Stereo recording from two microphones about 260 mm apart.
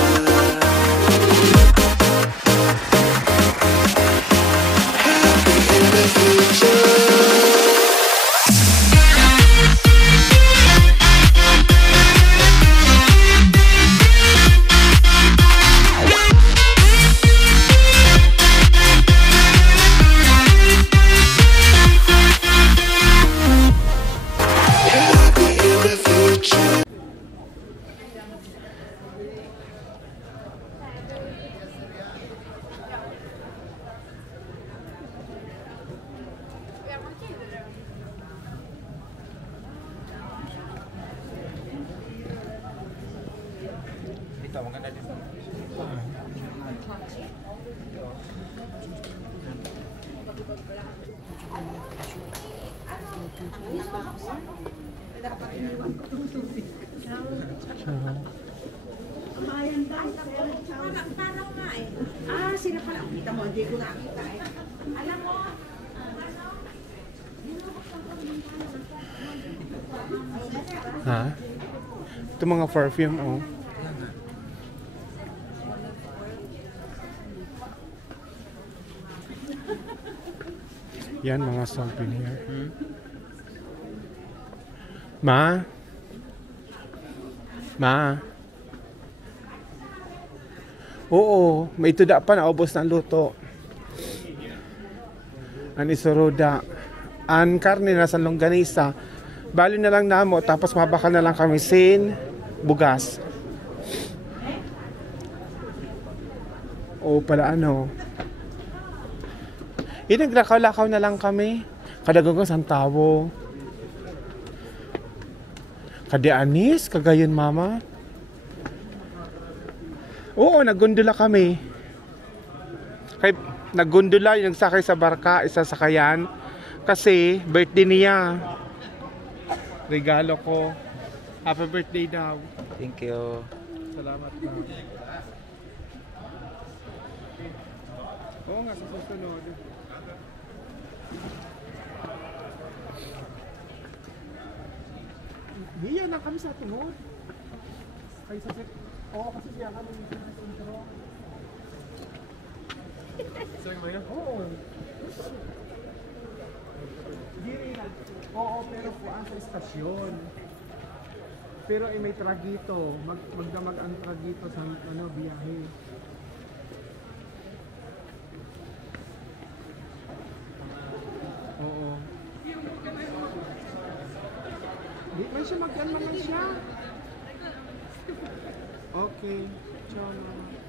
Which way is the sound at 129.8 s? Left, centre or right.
Centre.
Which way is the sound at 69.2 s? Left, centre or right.
Centre.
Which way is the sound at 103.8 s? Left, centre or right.
Centre.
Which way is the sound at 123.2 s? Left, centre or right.
Centre.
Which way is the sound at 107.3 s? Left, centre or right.
Centre.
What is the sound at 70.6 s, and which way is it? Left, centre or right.
A woman's voice, centre.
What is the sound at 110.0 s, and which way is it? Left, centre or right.
Speech, centre.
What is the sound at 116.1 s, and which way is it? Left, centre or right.
A man's voice, centre.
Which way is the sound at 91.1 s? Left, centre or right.
Centre.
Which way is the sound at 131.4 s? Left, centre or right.
Centre.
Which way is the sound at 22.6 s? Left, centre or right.
Centre.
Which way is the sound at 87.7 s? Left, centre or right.
Centre.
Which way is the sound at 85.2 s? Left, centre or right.
Centre.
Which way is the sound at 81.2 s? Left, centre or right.
Centre.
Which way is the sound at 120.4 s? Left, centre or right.
Centre.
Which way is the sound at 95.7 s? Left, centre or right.
Centre.